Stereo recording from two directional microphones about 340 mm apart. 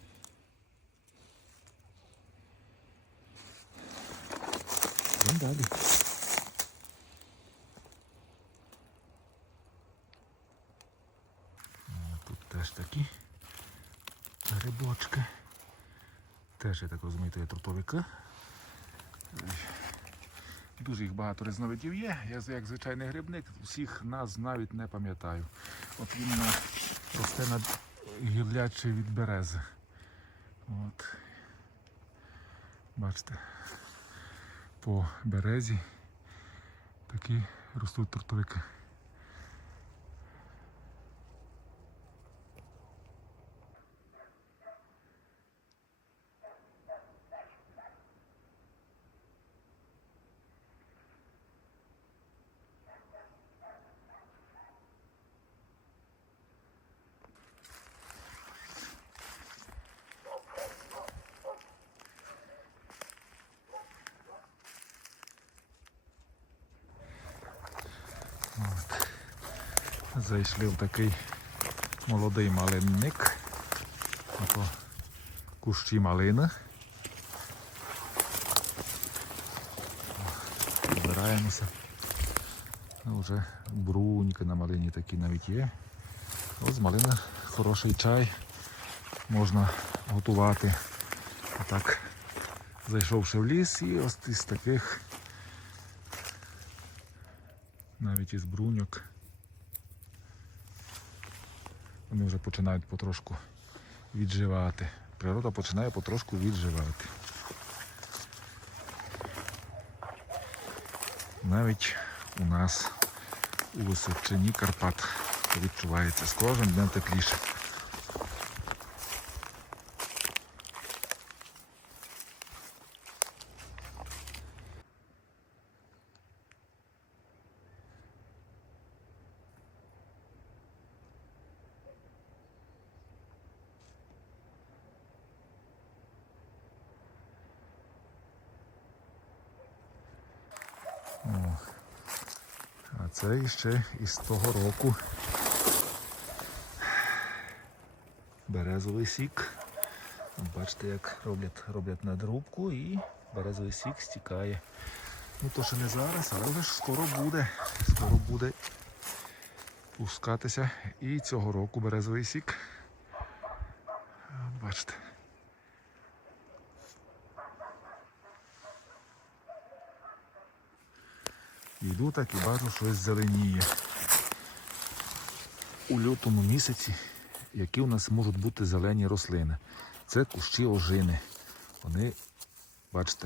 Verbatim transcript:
Далі. Тут теж такі грибочки. Теж, я так розумію, є трутовики. Дуже їх багато різновидів є. Я, як звичайний грибник, всіх нас навіть не пам'ятаю. От він росте на гіллячий від берези. От. Бачите, по березі такі ростуть трутовики. Зайшли в такий молодий малинник, ото кущі малини. Збираємося. Вже бруньки на малині такі навіть є. Ось з малини хороший чай можна готувати. Отак, зайшовши в ліс, і ось із таких, навіть із бруньок, вони вже починають потрошку відживати. Природа починає потрошку відживати. Навіть у нас у височині Карпат відчувається з кожним днем тепліше. О, а це ще із того року березовий сік. Бачите, як роблять, роблять надрубку і березовий сік стікає. Ну то ще не зараз, але вже скоро буде. Скоро буде пускатися і цього року березовий сік. Бачите. Йду так і бачу, щось зеленіє. У лютому місяці, які у нас можуть бути зелені рослини. Це кущі ожини. Вони, бачите,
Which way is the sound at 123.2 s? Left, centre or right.
Centre.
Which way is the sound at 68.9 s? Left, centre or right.
Centre.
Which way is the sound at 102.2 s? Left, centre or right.
Centre.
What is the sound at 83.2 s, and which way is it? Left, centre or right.
Speech, centre.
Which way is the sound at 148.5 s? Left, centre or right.
Centre.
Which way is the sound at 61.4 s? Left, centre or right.
Centre.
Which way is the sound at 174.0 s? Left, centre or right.
Centre.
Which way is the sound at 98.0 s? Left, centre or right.
Centre.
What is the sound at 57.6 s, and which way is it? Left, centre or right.
Boat, centre.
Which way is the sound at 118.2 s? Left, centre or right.
Centre.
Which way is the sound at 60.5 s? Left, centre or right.
Centre.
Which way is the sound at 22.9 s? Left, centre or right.
Centre.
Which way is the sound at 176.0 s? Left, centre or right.
Centre.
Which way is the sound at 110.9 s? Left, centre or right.
Centre.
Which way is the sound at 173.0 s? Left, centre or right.
Centre.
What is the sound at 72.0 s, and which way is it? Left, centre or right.
Speech, centre.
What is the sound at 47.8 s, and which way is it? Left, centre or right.
Dog, left.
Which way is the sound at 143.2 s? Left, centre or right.
Centre.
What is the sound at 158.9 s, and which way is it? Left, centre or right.
Walk, centre.